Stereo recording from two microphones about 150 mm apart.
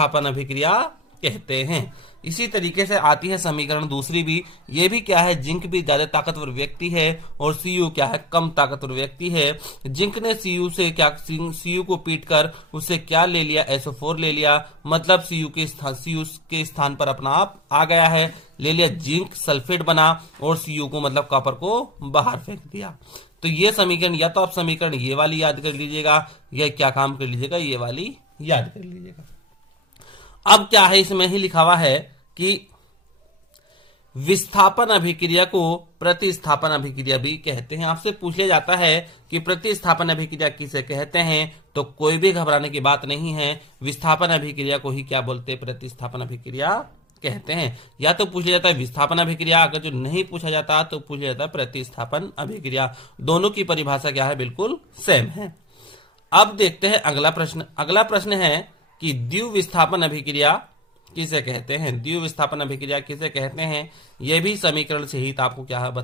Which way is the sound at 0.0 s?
40° left (ahead or behind).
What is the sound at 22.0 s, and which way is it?
Speech, 35° left (ahead or behind).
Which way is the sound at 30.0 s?
35° left (ahead or behind).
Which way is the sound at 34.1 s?
35° left (ahead or behind).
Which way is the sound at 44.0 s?
35° left (ahead or behind).